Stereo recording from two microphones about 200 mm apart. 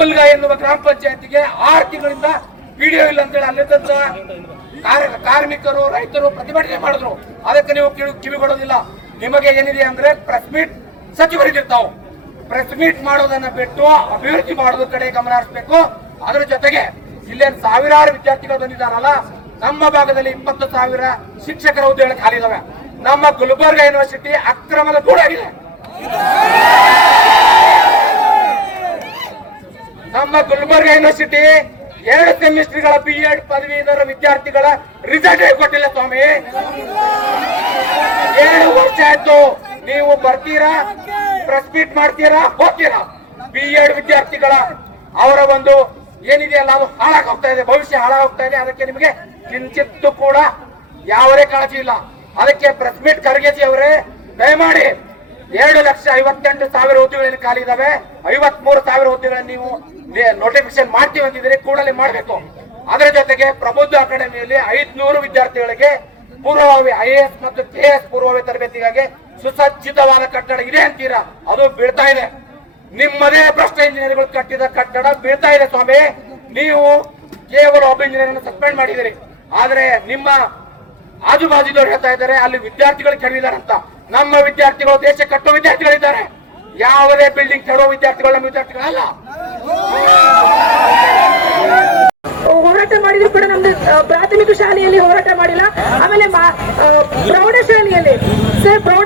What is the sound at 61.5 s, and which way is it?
A man's voice, 55° right (ahead or behind).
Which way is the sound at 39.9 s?
65° right (ahead or behind).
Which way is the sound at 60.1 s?
65° right (ahead or behind).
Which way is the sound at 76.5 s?
65° right (ahead or behind).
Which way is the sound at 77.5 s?
55° right (ahead or behind).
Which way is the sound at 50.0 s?
50° right (ahead or behind).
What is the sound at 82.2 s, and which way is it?
A woman's voice, 60° right (ahead or behind).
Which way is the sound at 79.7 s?
45° right (ahead or behind).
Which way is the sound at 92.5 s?
55° right (ahead or behind).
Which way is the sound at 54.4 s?
60° right (ahead or behind).